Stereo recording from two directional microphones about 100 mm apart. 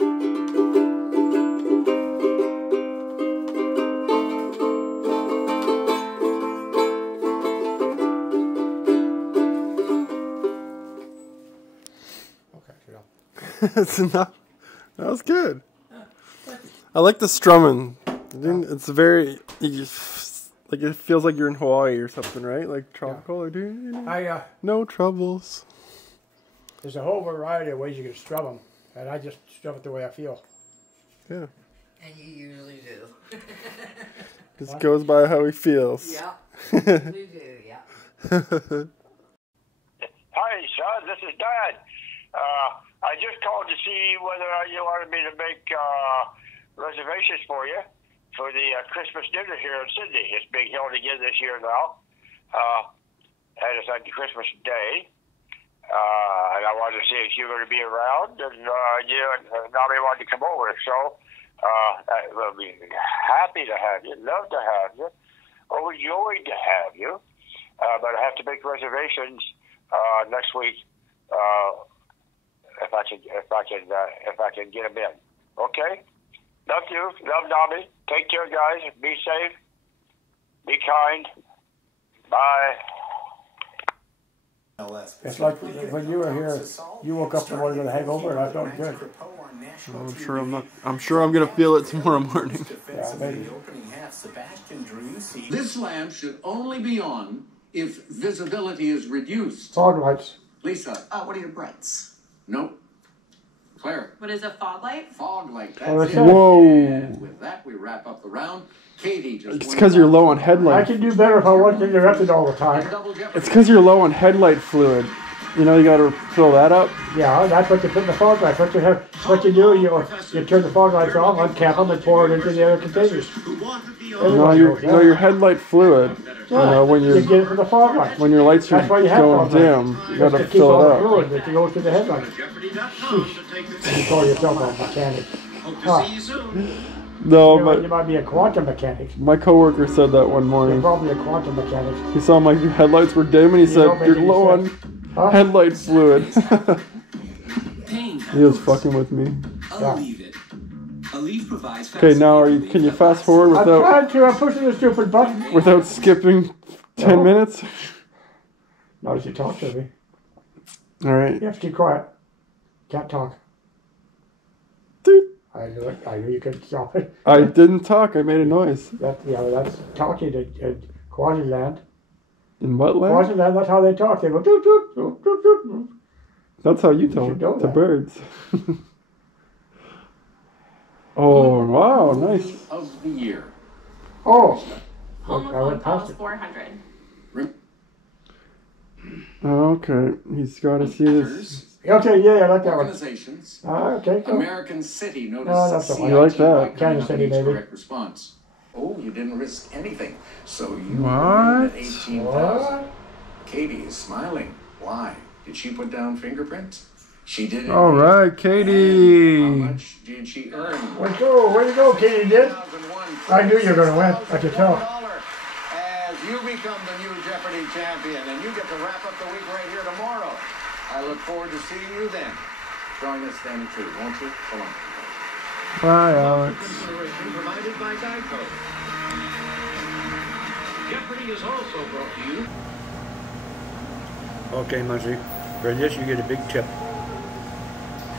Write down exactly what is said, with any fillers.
It's enough. That was good. I like the strumming. It's very, like, it feels like you're in Hawaii or something, right? Like tropical, yeah. Or do you? I, uh, no troubles. There's a whole variety of ways you can strum them, and I just strum it the way I feel. Yeah. And you usually do. Just what? Goes by how he feels. Yeah. You do, yeah. Hi, son. This is Dad. Uh, I just called to see whether you wanted me to make uh, reservations for you for the uh, Christmas dinner here in Sydney. It's being held again this year now, uh, and it's on Christmas Day. Uh, and I wanted to see if you were going to be around, and uh, you and Nami wanted to come over. So uh, I will be happy to have you, love to have you, overjoyed to have you. Uh, but I have to make reservations uh, next week. Uh, If I can, if I can, uh, if I can get them in, okay. Love you, love Nami. Take care, guys. Be safe. Be kind. Bye. It's like when you were here, you woke up and wanted to hang over, and I felt good. Well, I'm sure I'm not. I'm sure I'm gonna feel it tomorrow morning. Yeah, maybe. This lamp should only be on if visibility is reduced. Fog lights. Lisa. Uh, what are your brights? Nope. Claire. What is a fog light? Fog light. That's oh, it. Whoa. And with that, we wrap up the round. Katie just. It's because you're low on headlight. I can do better if I wasn't interrupted all the time. It's because you're low on headlight fluid. You know, you got to fill that up. Yeah, that's what you put in the fog lights. What you have, what you do, you you turn the fog lights off, uncap them, and pour it into the other containers. No, your no, your headlight fluid. Yeah. You know, when you're you get it from the fog lights. When your lights are going dim, you got to fill it up. Fluid that you go through the headlights. You call yourself a mechanic. Huh. No, you but you might be a quantum mechanic. My coworker said that one morning. You're probably a quantum mechanic. He saw my headlights were dim, and he you said, "You're low on huh? headlight fluid." He was fucking with me. Yeah. Okay, now are you? Can you fast forward without? I'm trying to. I'm pushing the stupid button. Without skipping ten no. minutes. Not if you talk to me. All right. You have to keep quiet. Can't talk. Dude. I knew it. I knew you could stop it. I didn't talk. I made a noise. That, yeah, that's talking at, at Quasiland. In what land? Quasiland, that's how they talk. They go doot, doot, doot, doot, doot. That's how you talk to that. Birds. Oh, wow, nice. Of the year. Oh. Home Alone calls four hundred. Okay, he's got to see this. Okay, yeah, I like that one. Organizations. Ah, okay, cool. American City notices no, you like that. Kansas City, maybe. Correct response. Oh, you didn't risk anything, so you what? eighteen thousand. Katie is smiling. Why? Did she put down fingerprints? She did it. All right, Katie. And how much did she earn? Let's go. Way to go, Katie did. I knew you were going to win. I could tell. As you become the new Jeopardy champion, and you get to wrap up the week right here tomorrow. I look forward to seeing you then. Join us then too, won't you? Come on. Bye, Alex. Provided by Geico. Jeopardy is also brought to you. Okay, Muncie. For this, you get a big tip.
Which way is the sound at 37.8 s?
25° left (ahead or behind).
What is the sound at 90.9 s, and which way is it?
Speech, 5° left (ahead or behind).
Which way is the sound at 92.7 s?
20° right (ahead or behind).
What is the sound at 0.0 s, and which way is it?
Music, centre (ahead or behind).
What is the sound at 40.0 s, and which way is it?
Speech, 25° left (ahead or behind).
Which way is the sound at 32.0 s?
5° right (ahead or behind).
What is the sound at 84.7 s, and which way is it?
Speech, 20° right (ahead or behind).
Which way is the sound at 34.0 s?
25° left (ahead or behind).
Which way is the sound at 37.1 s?
15° right (ahead or behind).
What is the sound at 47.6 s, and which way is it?
Speech, 20° left (ahead or behind).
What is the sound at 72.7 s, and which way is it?
Speech, 25° left (ahead or behind).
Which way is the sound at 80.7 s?
20° left (ahead or behind).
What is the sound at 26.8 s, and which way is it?
Speech, 10° left (ahead or behind).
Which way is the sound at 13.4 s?
25° left (ahead or behind).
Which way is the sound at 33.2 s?
25° left (ahead or behind).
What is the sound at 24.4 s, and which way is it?
Speech, 20° left (ahead or behind).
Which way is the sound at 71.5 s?
25° left (ahead or behind).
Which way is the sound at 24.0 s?
5° left (ahead or behind).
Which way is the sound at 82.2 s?
25° left (ahead or behind).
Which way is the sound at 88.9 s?
20° right (ahead or behind).